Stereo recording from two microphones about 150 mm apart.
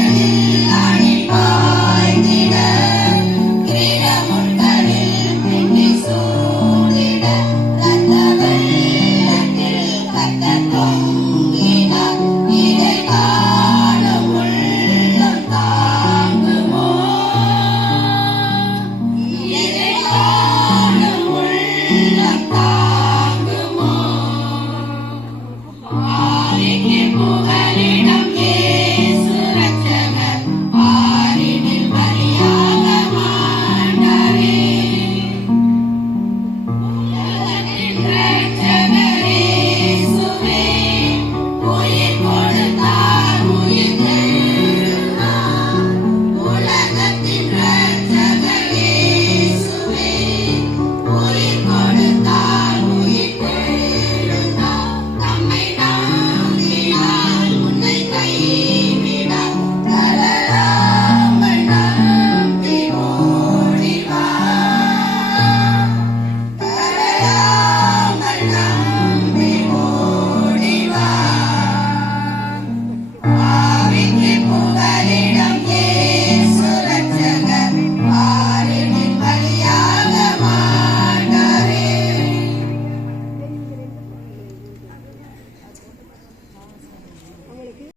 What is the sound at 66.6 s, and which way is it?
Music, 20° left (ahead or behind).